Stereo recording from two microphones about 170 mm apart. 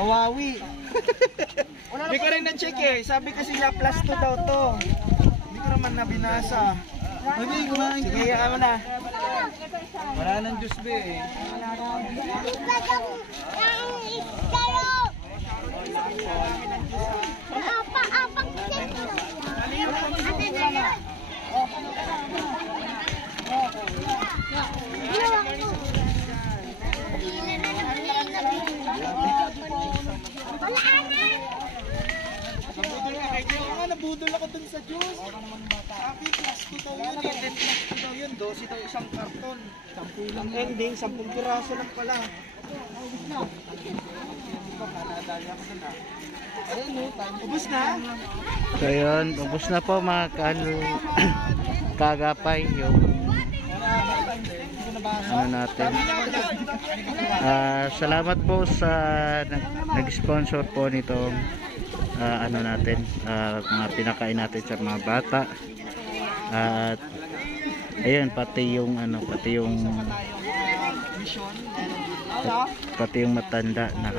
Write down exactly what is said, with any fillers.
Kawawi. Hindi ko rin na-check eh. Sabi kasi niya plus two daw to. Hindi ko naman nabinasa. Sige, kumain. Sige, kaya mo na. Wala nang juice be eh. Apa-apa kasi. Nabudol ka kay Gio. Nga, nabudol ako dun sa juice. Sabi, plus two daw yun. plus two daw yun. Dosi daw isang karton. Ang ending, sampung piraso lang pala. Ubus na? So yun, ubus na po mga kagapay yung ano natin. Uh, salamat po sa nag-sponsor po nitong uh, ano natin, uh, mga pinakain natin sa mga bata. At uh, ayun, pati yung ano, pati yung pati yung matanda na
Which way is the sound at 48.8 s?
Centre (ahead or behind).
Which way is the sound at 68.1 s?
20° left (ahead or behind).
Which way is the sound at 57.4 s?
15° left (ahead or behind).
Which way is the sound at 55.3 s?
10° left (ahead or behind).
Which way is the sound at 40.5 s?
40° right (ahead or behind).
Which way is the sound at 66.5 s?
20° left (ahead or behind).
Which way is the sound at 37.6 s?
65° left (ahead or behind).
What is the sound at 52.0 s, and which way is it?
Speech, 10° left (ahead or behind).